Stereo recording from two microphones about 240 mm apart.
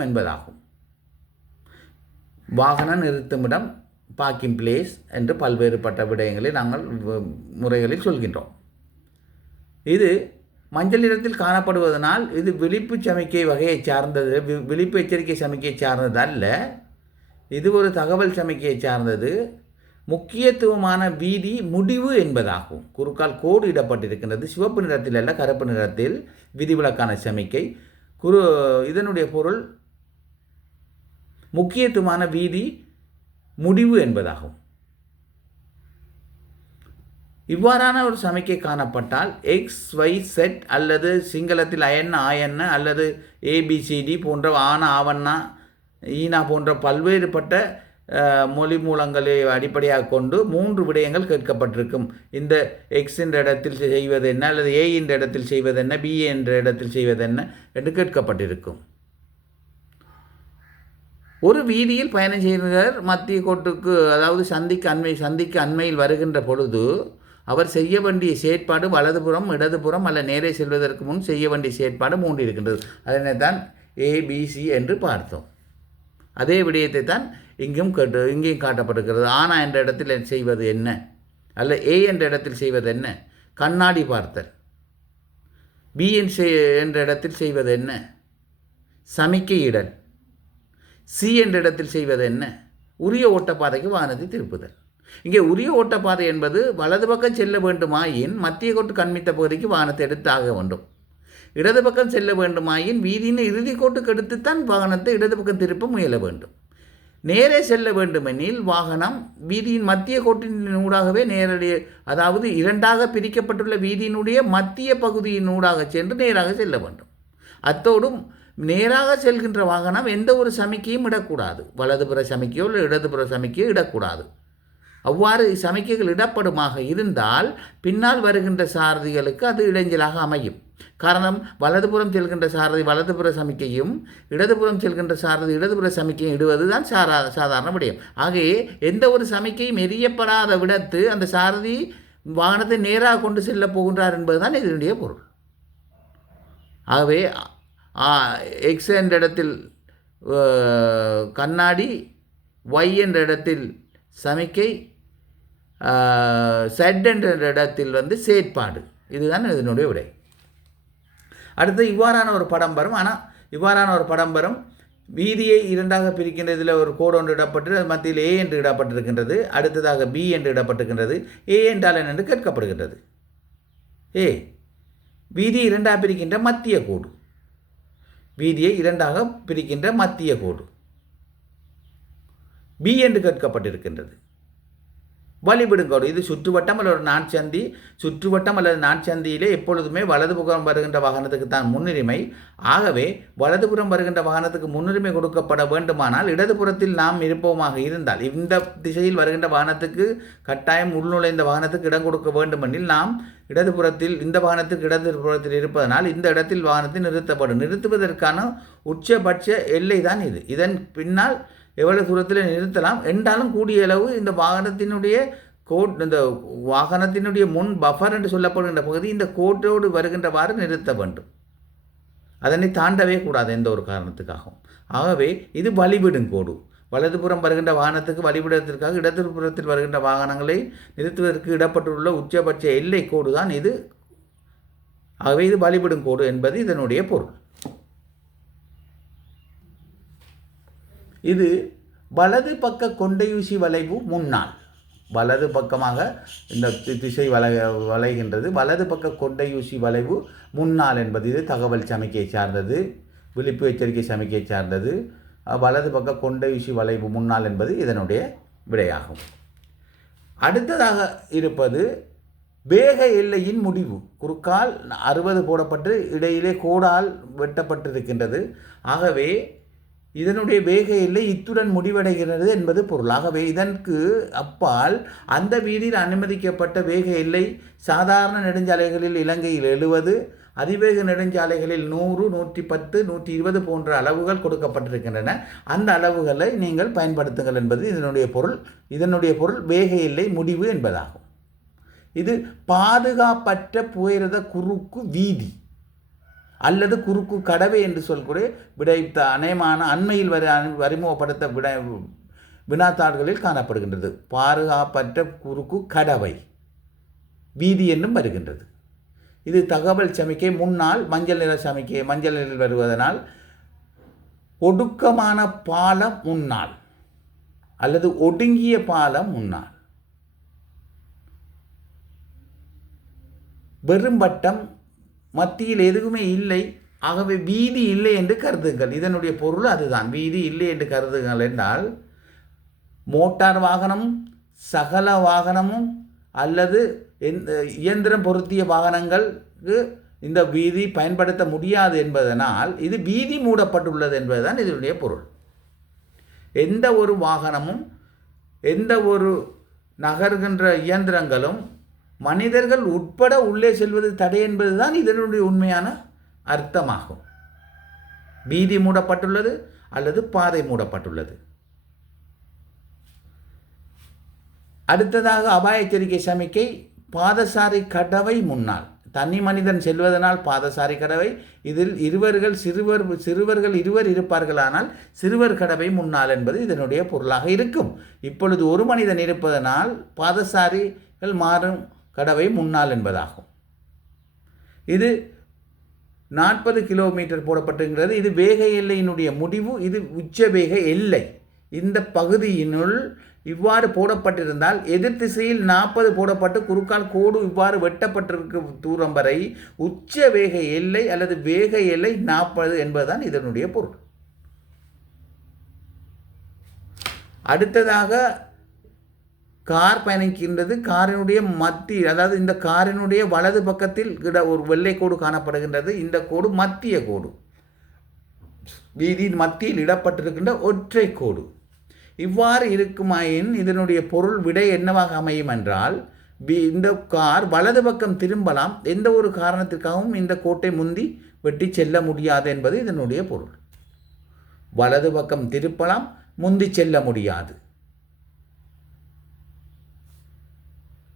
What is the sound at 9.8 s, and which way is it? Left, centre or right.
Speech, centre.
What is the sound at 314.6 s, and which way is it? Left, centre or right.
Speech, centre.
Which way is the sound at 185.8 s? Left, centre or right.
Centre.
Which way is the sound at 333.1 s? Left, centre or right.
Centre.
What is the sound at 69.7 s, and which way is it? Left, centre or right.
Speech, centre.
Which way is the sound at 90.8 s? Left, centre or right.
Centre.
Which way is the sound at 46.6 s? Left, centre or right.
Centre.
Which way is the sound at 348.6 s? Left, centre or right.
Centre.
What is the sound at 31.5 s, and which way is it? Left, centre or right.
Speech, centre.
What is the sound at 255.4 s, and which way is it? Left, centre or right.
A man's voice, centre.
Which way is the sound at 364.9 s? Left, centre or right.
Centre.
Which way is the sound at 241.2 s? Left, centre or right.
Centre.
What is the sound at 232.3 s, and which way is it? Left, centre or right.
A man's voice, centre.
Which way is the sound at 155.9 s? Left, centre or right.
Centre.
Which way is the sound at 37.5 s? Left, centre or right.
Centre.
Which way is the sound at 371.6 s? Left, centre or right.
Centre.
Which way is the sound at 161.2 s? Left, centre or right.
Centre.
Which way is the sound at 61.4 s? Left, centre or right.
Centre.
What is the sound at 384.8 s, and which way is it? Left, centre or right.
Speech, centre.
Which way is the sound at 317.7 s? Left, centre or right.
Centre.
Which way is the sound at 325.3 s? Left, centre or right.
Centre.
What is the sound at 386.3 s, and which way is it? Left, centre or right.
Speech, centre.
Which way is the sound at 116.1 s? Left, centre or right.
Centre.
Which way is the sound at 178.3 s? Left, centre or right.
Centre.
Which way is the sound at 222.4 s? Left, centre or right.
Centre.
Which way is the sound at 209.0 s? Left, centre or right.
Centre.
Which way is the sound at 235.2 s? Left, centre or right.
Centre.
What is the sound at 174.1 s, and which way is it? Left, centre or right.
Speech, centre.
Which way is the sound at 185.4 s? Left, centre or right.
Centre.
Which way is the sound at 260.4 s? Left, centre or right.
Centre.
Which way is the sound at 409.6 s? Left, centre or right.
Centre.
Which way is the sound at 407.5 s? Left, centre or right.
Centre.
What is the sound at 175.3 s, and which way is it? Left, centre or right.
A man's voice, centre.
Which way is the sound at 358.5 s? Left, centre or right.
Centre.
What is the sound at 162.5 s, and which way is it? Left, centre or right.
A man's voice, centre.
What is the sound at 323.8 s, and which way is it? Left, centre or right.
Speech, centre.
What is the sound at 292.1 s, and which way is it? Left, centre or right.
Speech, centre.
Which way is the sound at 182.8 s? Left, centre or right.
Centre.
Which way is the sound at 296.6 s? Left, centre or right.
Centre.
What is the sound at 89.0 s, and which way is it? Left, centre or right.
Speech, centre.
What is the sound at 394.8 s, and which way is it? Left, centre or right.
Speech, centre.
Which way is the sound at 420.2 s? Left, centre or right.
Centre.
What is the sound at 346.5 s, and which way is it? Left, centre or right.
A man's voice, centre.